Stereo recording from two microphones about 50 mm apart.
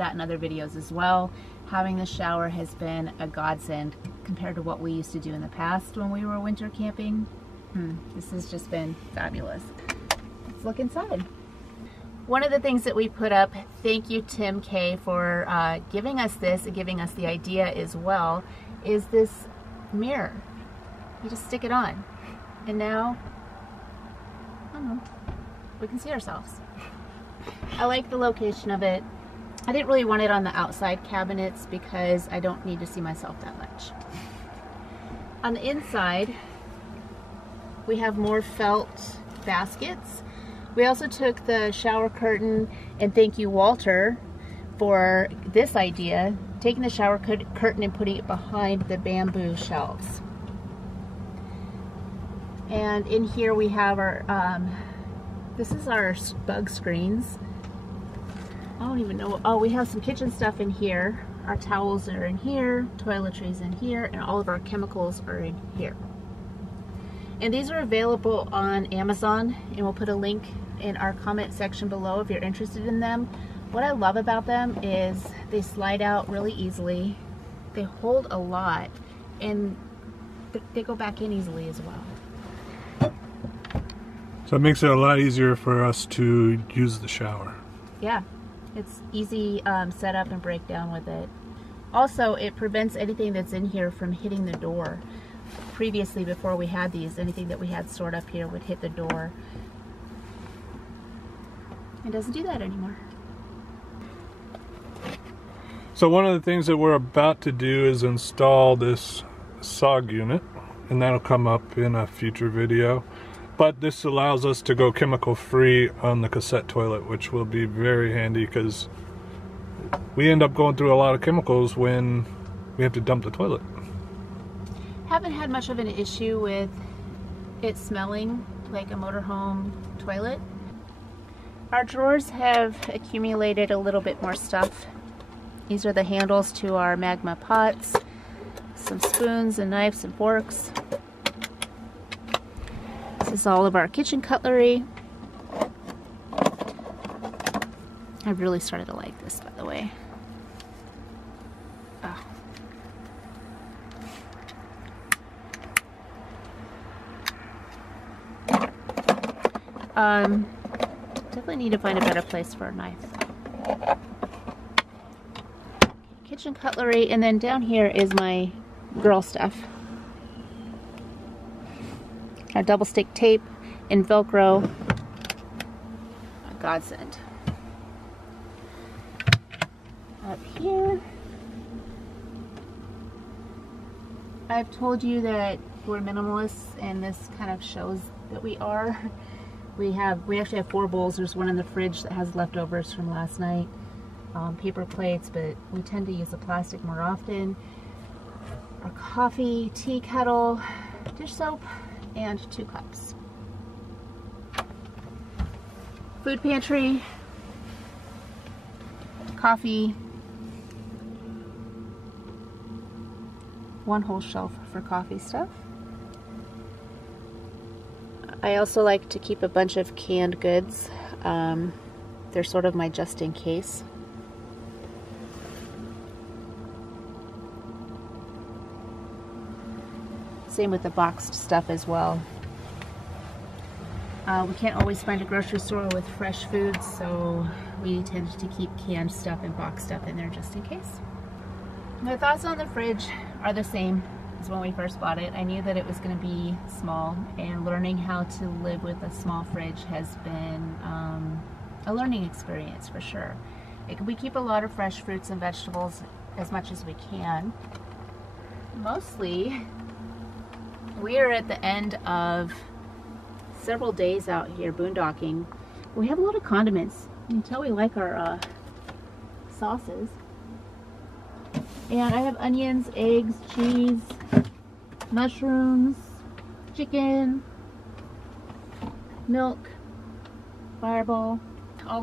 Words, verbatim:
that in other videos as well. Having the shower has been a godsend compared to what we used to do in the past when we were winter camping. Hmm, this has just been fabulous. Let's look inside. One of the things that we put up, thank you Tim K for uh, giving us this and giving us the idea as well, is this mirror. You just stick it on and now, I don't know, we can see ourselves. I like the location of it. I didn't really want it on the outside cabinets because I don't need to see myself that much. On the inside, we have more felt baskets. We also took the shower curtain, and thank you Walter for this idea, taking the shower curtain and putting it behind the bamboo shelves. And in here we have our, um, this is our bug screens. I don't even know. Oh, we have some kitchen stuff in here. Our towels are in here, toiletries in here, and all of our chemicals are in here. And these are available on Amazon, and we'll put a link in our comment section below if you're interested in them. What I love about them is they slide out really easily. They hold a lot, and they go back in easily as well. So it makes it a lot easier for us to use the shower. Yeah. It's easy um, setup and breakdown with it. Also, it prevents anything that's in here from hitting the door. Previously, before we had these, anything that we had stored up here would hit the door. It doesn't do that anymore. So one of the things that we're about to do is install this S O G unit, and that'll come up in a future video. But this allows us to go chemical free on the cassette toilet, which will be very handy because we end up going through a lot of chemicals when we have to dump the toilet. Haven't had much of an issue with it smelling like a motorhome toilet. Our drawers have accumulated a little bit more stuff. These are the handles to our magma pots, some spoons and knives and forks. This is all of our kitchen cutlery. I've really started to like this, by the way. Oh. Um, definitely need to find a better place for a knife, though. Kitchen cutlery, and then down here is my girl stuff. Our double stick tape and Velcro. A godsend. Up here, I've told you that we're minimalists, and this kind of shows that we are. We have we actually have four bowls. There's one in the fridge that has leftovers from last night. Um, paper plates, but we tend to use the plastic more often. Our coffee, tea kettle, dish soap, and two cups. Food pantry, coffee, one whole shelf for coffee stuff. I also like to keep a bunch of canned goods. Um, they're sort of my just in case. Same with the boxed stuff as well. Uh, we can't always find a grocery store with fresh foods, so we tend to keep canned stuff and boxed stuff in there just in case. My thoughts on the fridge are the same as when we first bought it. I knew that it was going to be small, and learning how to live with a small fridge has been um, a learning experience for sure. It, we keep a lot of fresh fruits and vegetables as much as we can. Mostly, we are at the end of several days out here boondocking. We have a lot of condiments. You can tell we like our uh, sauces. And I have onions, eggs, cheese, mushrooms, chicken, milk, Fireball,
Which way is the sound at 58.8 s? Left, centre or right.
Centre.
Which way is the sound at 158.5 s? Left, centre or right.
Centre.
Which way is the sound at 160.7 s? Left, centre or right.
Centre.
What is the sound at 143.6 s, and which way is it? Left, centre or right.
Speech, centre.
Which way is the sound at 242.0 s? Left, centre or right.
Centre.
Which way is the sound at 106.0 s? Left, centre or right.
Centre.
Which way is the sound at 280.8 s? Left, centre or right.
Centre.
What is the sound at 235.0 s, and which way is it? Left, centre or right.
Speech, centre.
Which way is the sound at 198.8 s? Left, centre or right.
Centre.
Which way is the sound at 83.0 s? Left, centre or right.
Centre.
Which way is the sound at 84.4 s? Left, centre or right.
Centre.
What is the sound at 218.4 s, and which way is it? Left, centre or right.
Speech, centre.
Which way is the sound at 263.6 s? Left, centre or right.
Centre.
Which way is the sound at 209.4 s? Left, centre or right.
Centre.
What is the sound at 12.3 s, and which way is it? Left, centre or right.
A woman's voice, centre.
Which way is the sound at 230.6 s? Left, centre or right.
Centre.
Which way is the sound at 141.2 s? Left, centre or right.
Centre.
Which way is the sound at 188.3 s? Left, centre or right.
Right.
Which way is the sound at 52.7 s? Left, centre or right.
Centre.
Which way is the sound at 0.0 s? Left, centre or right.
Centre.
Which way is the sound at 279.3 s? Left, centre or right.
Centre.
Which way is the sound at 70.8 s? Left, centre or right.
Centre.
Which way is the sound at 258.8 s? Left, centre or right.
Centre.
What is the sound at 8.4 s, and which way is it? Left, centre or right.
A woman's voice, centre.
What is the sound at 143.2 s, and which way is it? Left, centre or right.
Chop, centre.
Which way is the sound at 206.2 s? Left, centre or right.
Centre.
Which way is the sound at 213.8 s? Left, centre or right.
Centre.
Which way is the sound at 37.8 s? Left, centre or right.
Centre.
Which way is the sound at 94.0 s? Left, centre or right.
Centre.